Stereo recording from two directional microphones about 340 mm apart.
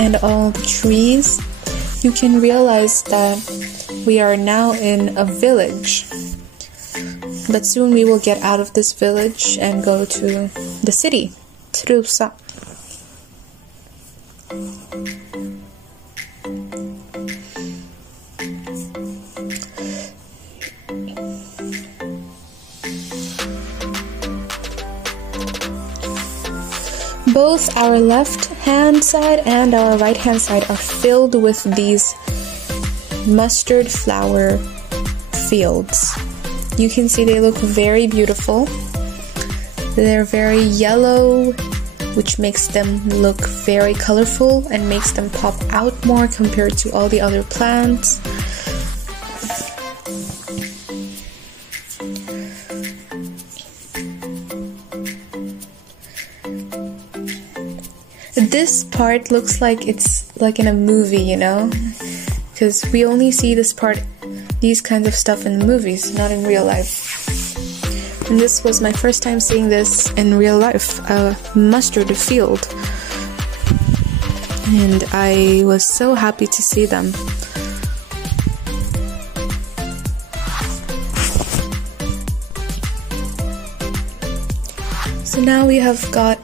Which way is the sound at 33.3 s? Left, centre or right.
Centre.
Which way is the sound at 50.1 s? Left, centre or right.
Centre.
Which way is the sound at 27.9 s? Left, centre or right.
Centre.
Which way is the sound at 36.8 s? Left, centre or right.
Right.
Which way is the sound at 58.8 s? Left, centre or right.
Right.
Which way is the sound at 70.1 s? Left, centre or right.
Right.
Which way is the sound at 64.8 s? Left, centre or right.
Right.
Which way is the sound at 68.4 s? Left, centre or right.
Centre.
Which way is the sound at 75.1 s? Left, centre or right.
Right.